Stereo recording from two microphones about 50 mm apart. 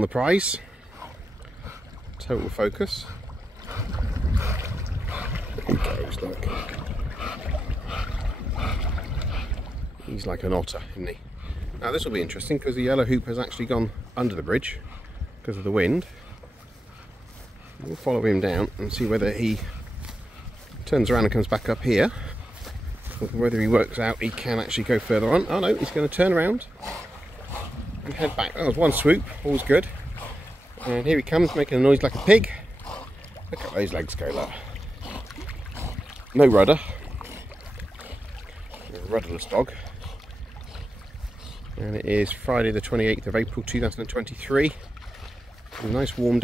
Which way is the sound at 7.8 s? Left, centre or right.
Centre.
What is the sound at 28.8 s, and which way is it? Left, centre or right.
Speech, right.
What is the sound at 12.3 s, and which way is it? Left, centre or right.
Speech, right.